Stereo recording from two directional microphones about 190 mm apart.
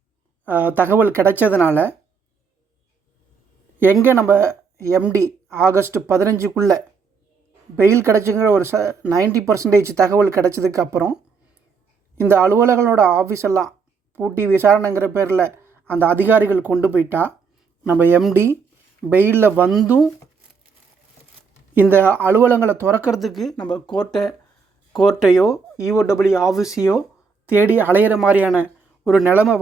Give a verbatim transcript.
தகவல் கிடைச்சதுனால எங்கே நம்ம எம்டி ஆகஸ்ட் பதினஞ்சுக்குள்ளே பெயில் கிடச்சிங்கிற ஒரு ச நைன்ட்டி பர்சன்டேஜ் தகவல் கிடச்சதுக்கப்புறம் இந்த அலுவலர்களோட ஆஃபீஸ் எல்லாம் பூட்டி விசாரணைங்கிற பேரில் அந்த அதிகாரிகள் கொண்டு போயிட்டா நம்ம எம்டி பெயிலில் வந்தும் இந்த அலுவலகங்களை திறக்கிறதுக்கு நம்ம கோர்ட்டை கோர்ட்டையோ இஓடபிள்யூ ஆஃபீஸையோ தேடி அலையிற மாதிரியான ஒரு நிலைமை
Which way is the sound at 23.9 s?
20° left (ahead or behind).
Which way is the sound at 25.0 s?
Centre (ahead or behind).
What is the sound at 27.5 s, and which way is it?
Speech, 10° right (ahead or behind).